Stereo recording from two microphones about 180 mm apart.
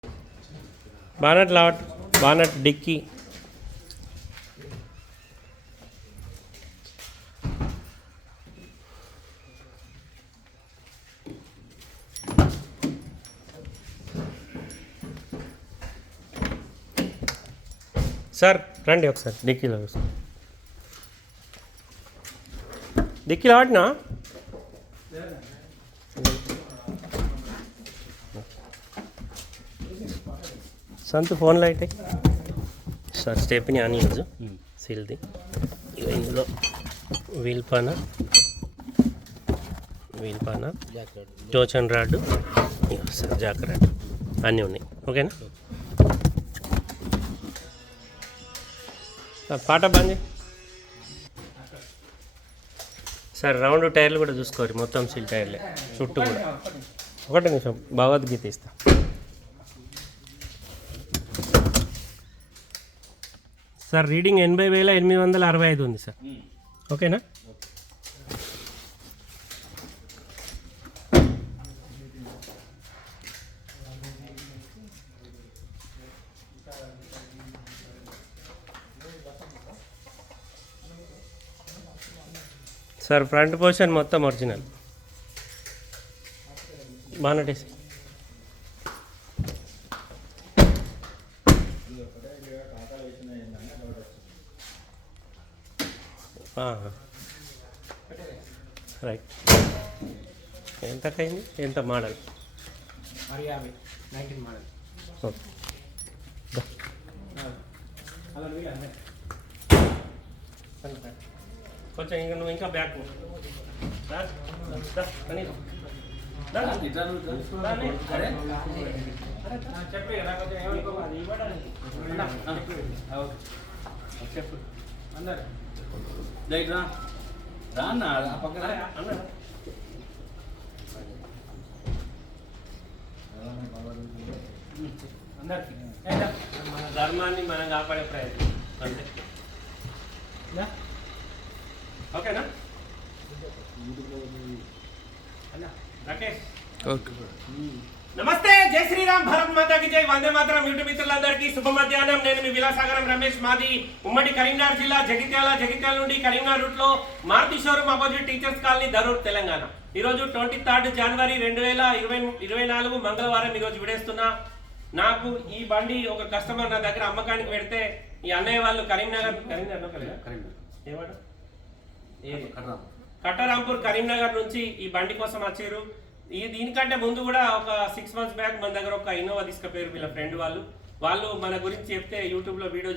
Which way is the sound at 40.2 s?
Centre (ahead or behind).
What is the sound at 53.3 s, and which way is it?
Speech, centre (ahead or behind).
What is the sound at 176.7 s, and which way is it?
Speech, centre (ahead or behind).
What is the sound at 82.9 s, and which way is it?
Speech, 15° left (ahead or behind).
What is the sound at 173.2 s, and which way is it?
Speech, centre (ahead or behind).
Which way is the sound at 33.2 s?
Centre (ahead or behind).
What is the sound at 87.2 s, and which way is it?
A man's voice, centre (ahead or behind).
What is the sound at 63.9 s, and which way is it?
Speech, 15° right (ahead or behind).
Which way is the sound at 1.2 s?
10° left (ahead or behind).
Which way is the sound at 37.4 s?
5° right (ahead or behind).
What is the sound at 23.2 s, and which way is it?
Speech, 5° left (ahead or behind).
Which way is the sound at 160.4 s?
5° left (ahead or behind).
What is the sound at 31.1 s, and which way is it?
Speech, 15° left (ahead or behind).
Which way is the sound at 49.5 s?
Centre (ahead or behind).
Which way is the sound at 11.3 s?
60° left (ahead or behind).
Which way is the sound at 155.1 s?
Centre (ahead or behind).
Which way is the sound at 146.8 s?
10° left (ahead or behind).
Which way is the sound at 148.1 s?
5° left (ahead or behind).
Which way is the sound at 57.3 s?
10° left (ahead or behind).